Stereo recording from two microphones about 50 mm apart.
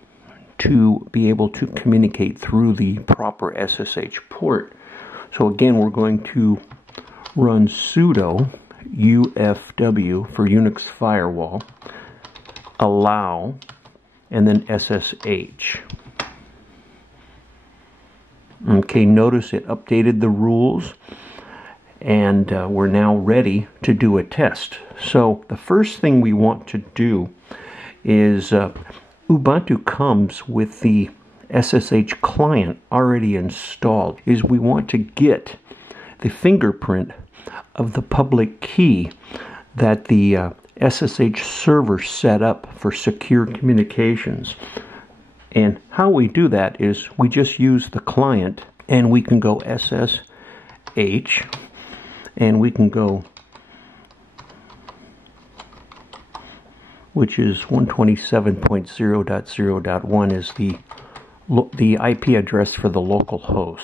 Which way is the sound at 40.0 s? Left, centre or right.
Centre.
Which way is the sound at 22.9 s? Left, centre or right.
Centre.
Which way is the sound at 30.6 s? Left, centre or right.
Centre.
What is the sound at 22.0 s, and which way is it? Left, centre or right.
Speech, right.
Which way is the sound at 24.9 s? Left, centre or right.
Left.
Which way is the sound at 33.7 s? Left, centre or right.
Centre.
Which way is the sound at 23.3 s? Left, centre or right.
Centre.